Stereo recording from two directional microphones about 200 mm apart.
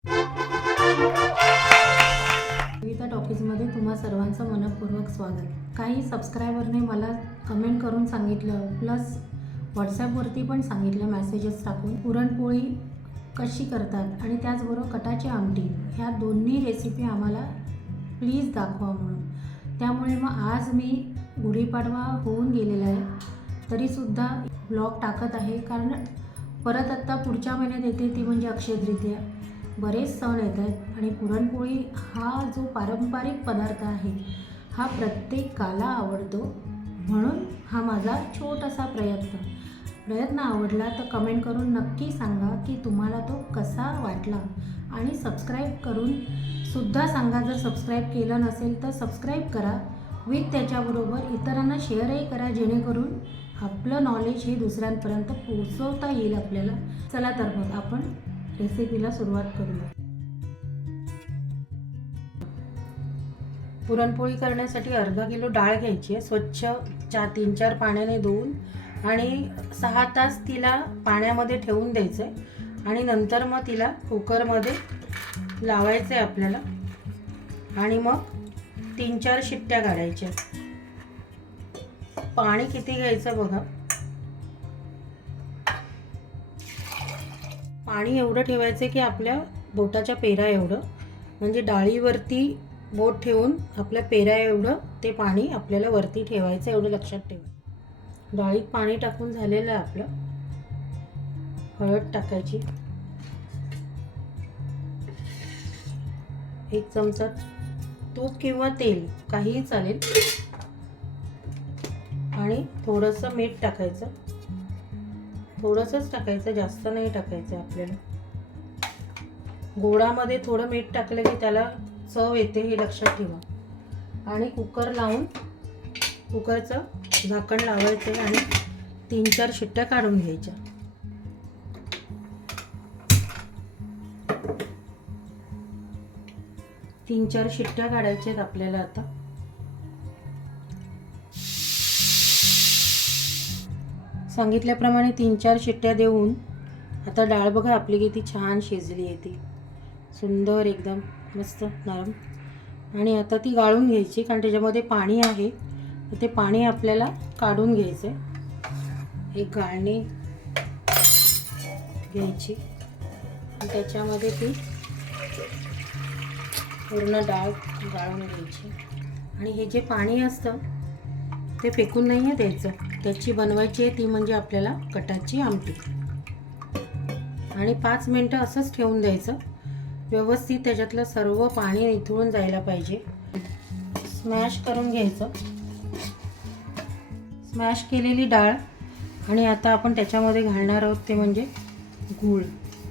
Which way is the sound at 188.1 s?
45° left (ahead or behind).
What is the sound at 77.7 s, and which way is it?
A woman's voice, 40° left (ahead or behind).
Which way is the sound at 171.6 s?
65° left (ahead or behind).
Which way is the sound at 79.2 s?
40° left (ahead or behind).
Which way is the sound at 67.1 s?
40° left (ahead or behind).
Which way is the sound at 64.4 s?
35° left (ahead or behind).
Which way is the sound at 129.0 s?
45° left (ahead or behind).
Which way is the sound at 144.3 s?
35° left (ahead or behind).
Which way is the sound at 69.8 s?
35° left (ahead or behind).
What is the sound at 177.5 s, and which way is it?
A woman's voice, 60° left (ahead or behind).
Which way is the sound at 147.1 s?
35° left (ahead or behind).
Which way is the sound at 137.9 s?
45° left (ahead or behind).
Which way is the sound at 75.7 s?
40° left (ahead or behind).